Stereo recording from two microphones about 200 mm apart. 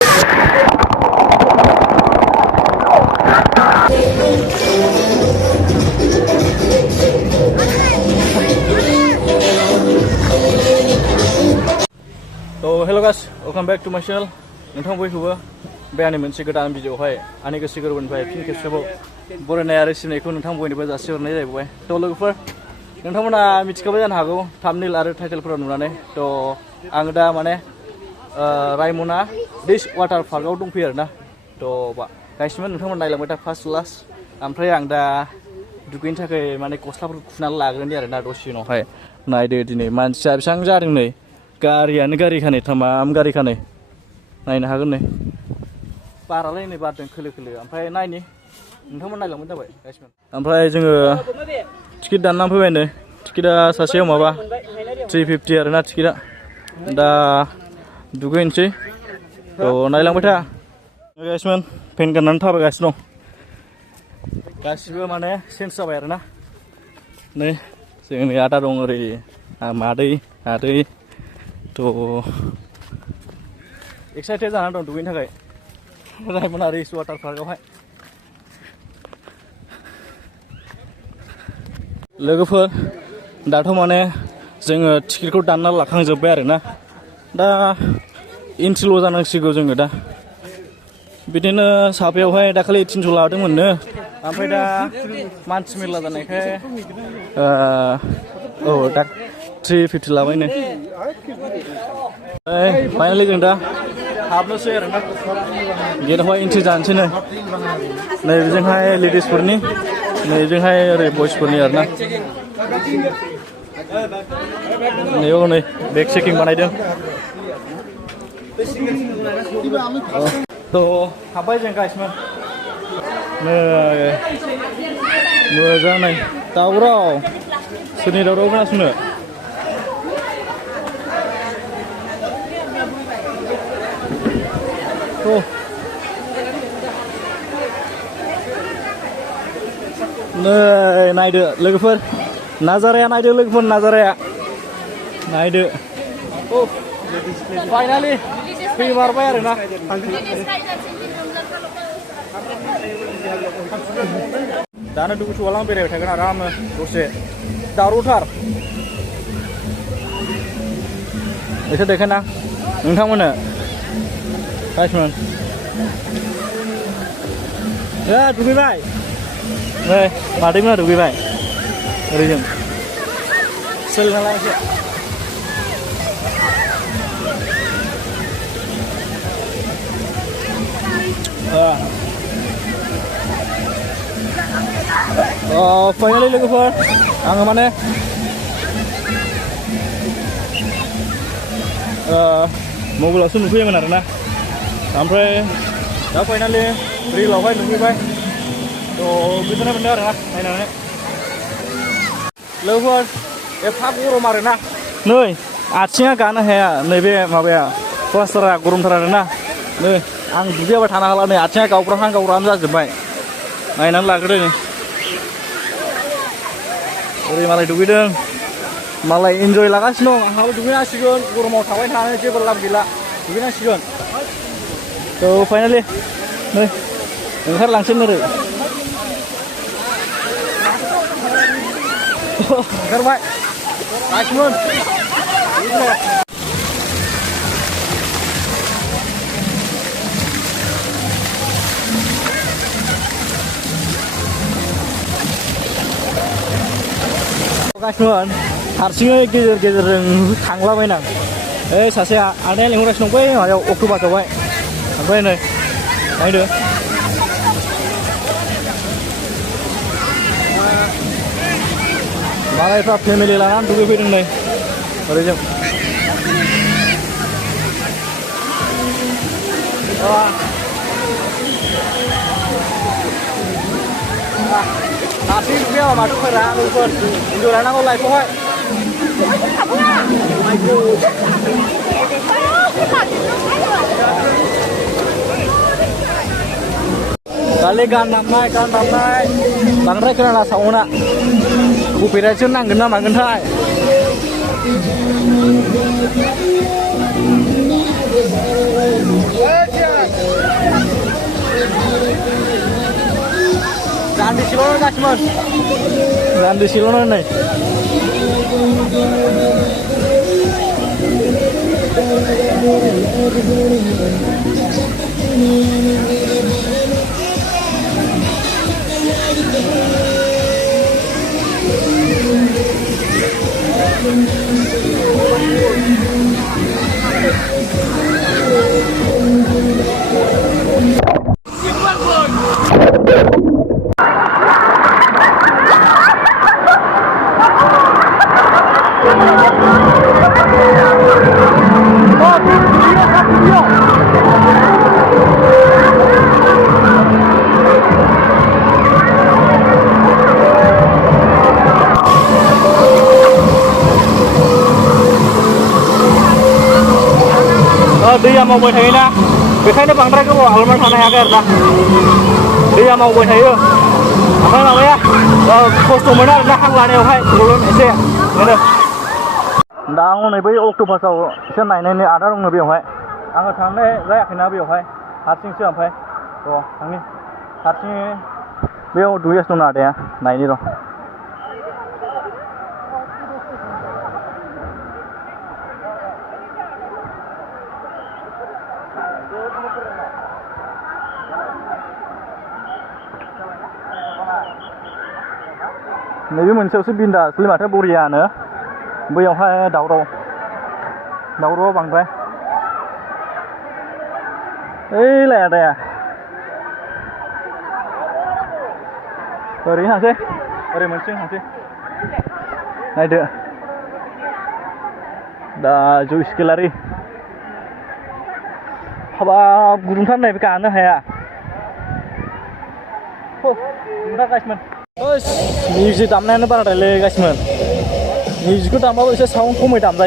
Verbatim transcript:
So hello guys, welcome back to my channel. नोंथां बयखौबो बे आंनि मोनसे गोदान भिडिअआवहाय आंनि गोसो गोरबोनिफ्राय फिन खेबसेबाव बरायनाय आरो सिबिनायखौ नोंथां बयनोबो जासिहरनाय जाबाय। थ' लोगोफोर नोंथांमोना मिथिखाबाय जानो हागौ थाम्बनेल आरो टाइटेलफोराव नुनानै। थ' आं दा माने रायमना डिश वाटार पार्कआव दंफैयो आरोना। थ' गासिबो नोंथांमोना नायलांबाय था फार्स्ट लास्ट। ओमफ्राय आं दा दुगैनो थाखाय माने गस्लाफोरखौ खुनानै लाग्रोनि आरोना दसे उनावहाय। नायदो दिनै मानसिया बेसेबां जादों नै, गारियानो गारिखानै थामाम गारिखानै नायनो हागोन नै, बारालाय नै बारदों खोलो खोलो। ओमफ्राय नायनि नोंथांमोन नायलांबाय जाबाय गासिबो। ओमफ्राय जोङो टिकेट दाननानै फैबाय नै, टिकेटआ सासेयाव माबा थ्रि फिफ्टि आरोना टिकेटआ। दा दुगैनोसै, थ' नायलांबाय था गासिबो। पेन गाननानै थाबायगासिनो दं, गासिबो माने चेन्ज जाबाय आरोना। नै जोंनि आदा दं ओरै मादै आदै, थ' एक्साइटेड जानानै दं दुगैनो थाखाय रायमना डिश वाटार पार्कआवहाय। लोगोफोर दाथ' माने जोङो टिकेटखौ दानना लाखांजोब्बाय आरोना। दा एन्ट्रिल' जानांसिगौ जोङो दा। बिदिनो साफायावहाय दाखालि तिनस' लादोंमोननो, ओमफ्राय दा मानसि मेरला जानायखाय औ दा थ्रि फिफ्टि लाबायनो। फाइनालि जों दा हाबनोसै आरोना, गेटआवहाय एन्ट्रि जानोसै नै। नै बेजोंहाय लेडिसफोरनि, नै बेजोंहाय ओरै बयसफोरनि आरोना। नैयाव नै बेग चेकिं बानायदों। थ' हाब्बाय जों गासिबो। नै मोजां नै दावराव, सोरनि दावराव खोनासंनो। नै नायदो लोगोफोर नाजाराया, नायदो लोगोफोर नाजाराया नायदो। फाइनालि फैमारबाय आरोना। दानो दुगैथ'वालां बेरायबाय थागोन आरामनो दसे, दावरावथार एसे देखायना नोंथांमोननो गासिबो। ए दुगैबाय नै मादैमोना दुगैबाय ओरैजों सोलोंनालाय एसे। फाइनालि लोगोफोर आङो माने मबाइलावसो नुफैयोमोन आरोना, ओमफ्राय दा फाइनालि रिलावहाय नुफैबाय। थ' गोजोननाय मोनदों आरोना नायनानै। लोगोफोर एफा गरम आरोना, नै आथिङा गानो हाया, नैबे माबाया प्लास्टारा गरमथार आरोना। नै आं दुगैयाबा थानो हाला, नै आथिङा गावग्राहां गावग्राहां जाजोब्बाय। नायनानै लाग्रोदो नै ओरै मालाय दुगैदों, मालाय इन्जय लागासिनो दं। आंहाबो दुगैनांसिगोन, गरमाव थाबाय थानानै जेबो लाब गैला, दुगैनांसिगोन। So finally नै ओंखारलांसिगोन आरो ओंखारबाय गासिमोन गासिमोन हारसिङै गेजेर गेजेरजों थांलाबायनां ओइ सासे आदाया लेंहरगासिनो दं बै माबायाव अक्ट'बासावहाय ओमफ्राय नै नायदो मालायफ्रा फेमिलि लानानै दुगैफैदों नै ओरैजों हारसिं दुगैयाबा माथो उफायरा लोगोफोर भिडिअ लानांगौ लाइफआवहाय दाले गान दामनाय गान दामनाय बांद्राय खोनाला साउन्डआ कपिराइटसो नांगोन ना मागोनथाय जान्दिसेल' गासिमोन जान्दिसेल' नै दैया मावबाय थायोना बेखायनो बांद्राय गोबाव आगोलमान थानो हायाखै आरोना दैया मावबाय थायो ओमफ्राय माबाया खस्थ' मोनो आरोना हां लानायावहाय प्रब्लेम एसे मोनो दा आं नै बै अक्ट'पासाव एसे नायनायनि आदा दङ बेवहाय आङो थांनाय जायाखैना बेवहाय हारसिंसो ओमफ्राय र' थांनि हारसिं बेयाव दुगैगासिनो दं आदाया नायनि र' नैबे मोनसेयावसो बिन्दासलै माथो बरियानो बैयावहाय दावराव दावरावा बांद्राय ओइ लाया दाया ओरै थांसै ओरै मोनसे थांसै नायदो दा जुइस गेलारि हाबाब गुदुंथार नै गानो हाया गुदुंथार गासिमोन मिउजिक दामनायानो बाराद्रायलै गासिमोन मिउजिकखौ दामबाबो एसे साउन्ड खमै दामजायो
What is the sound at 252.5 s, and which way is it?
Speech, 35° right (ahead or behind).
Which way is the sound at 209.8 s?
30° right (ahead or behind).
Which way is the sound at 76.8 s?
10° left (ahead or behind).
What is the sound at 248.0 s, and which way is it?
Speech, 15° right (ahead or behind).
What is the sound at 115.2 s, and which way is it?
A man's voice, centre (ahead or behind).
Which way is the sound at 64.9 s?
15° left (ahead or behind).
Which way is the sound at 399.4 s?
25° right (ahead or behind).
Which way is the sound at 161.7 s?
15° right (ahead or behind).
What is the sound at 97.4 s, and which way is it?
A man's voice, 15° right (ahead or behind).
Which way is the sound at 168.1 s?
55° right (ahead or behind).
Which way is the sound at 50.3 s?
10° right (ahead or behind).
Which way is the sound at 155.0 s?
20° left (ahead or behind).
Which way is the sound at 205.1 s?
5° right (ahead or behind).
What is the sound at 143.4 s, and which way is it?
A man's voice, 15° right (ahead or behind).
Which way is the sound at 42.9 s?
15° right (ahead or behind).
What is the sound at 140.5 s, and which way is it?
A man's voice, 20° right (ahead or behind).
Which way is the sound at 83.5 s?
20° right (ahead or behind).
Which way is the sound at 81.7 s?
15° right (ahead or behind).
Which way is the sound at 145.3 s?
30° right (ahead or behind).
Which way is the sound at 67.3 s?
55° left (ahead or behind).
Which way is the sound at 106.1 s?
25° right (ahead or behind).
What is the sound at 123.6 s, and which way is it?
Speech, 35° right (ahead or behind).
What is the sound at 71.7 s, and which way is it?
Speech, 40° right (ahead or behind).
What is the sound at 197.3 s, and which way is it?
Speech, 15° left (ahead or behind).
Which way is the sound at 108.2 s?
15° right (ahead or behind).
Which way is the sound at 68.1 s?
5° right (ahead or behind).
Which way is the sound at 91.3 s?
30° right (ahead or behind).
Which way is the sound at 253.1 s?
20° right (ahead or behind).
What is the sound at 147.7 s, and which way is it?
Speech, 5° left (ahead or behind).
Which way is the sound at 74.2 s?
10° left (ahead or behind).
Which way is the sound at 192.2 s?
25° right (ahead or behind).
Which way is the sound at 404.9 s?
5° right (ahead or behind).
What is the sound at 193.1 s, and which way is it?
Speech, 40° right (ahead or behind).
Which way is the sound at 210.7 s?
5° right (ahead or behind).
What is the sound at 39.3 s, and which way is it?
A man's voice, 15° right (ahead or behind).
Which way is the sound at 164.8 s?
35° right (ahead or behind).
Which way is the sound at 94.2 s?
10° left (ahead or behind).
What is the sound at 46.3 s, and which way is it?
Speech, 10° left (ahead or behind).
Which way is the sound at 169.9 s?
5° right (ahead or behind).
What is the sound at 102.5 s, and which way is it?
A man's voice, 20° right (ahead or behind).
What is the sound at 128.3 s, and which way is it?
Speech, 40° right (ahead or behind).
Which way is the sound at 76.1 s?
30° left (ahead or behind).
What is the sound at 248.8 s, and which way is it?
Speech, 25° right (ahead or behind).